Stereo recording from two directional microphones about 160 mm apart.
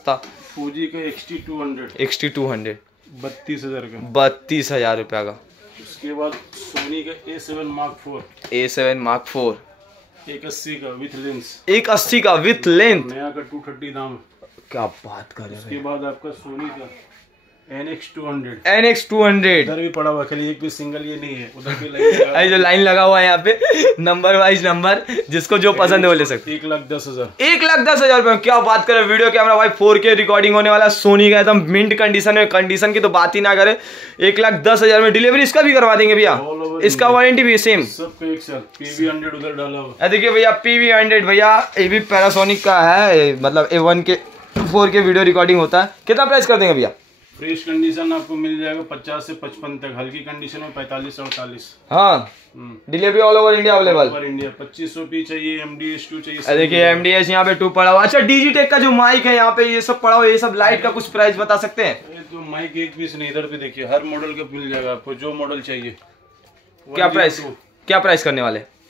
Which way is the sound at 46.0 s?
15° right (ahead or behind).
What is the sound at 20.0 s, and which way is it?
Speech, 20° left (ahead or behind).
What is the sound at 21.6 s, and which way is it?
Speech, centre (ahead or behind).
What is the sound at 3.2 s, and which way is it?
Speech, centre (ahead or behind).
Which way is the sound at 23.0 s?
5° left (ahead or behind).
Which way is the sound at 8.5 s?
5° left (ahead or behind).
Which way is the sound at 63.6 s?
70° right (ahead or behind).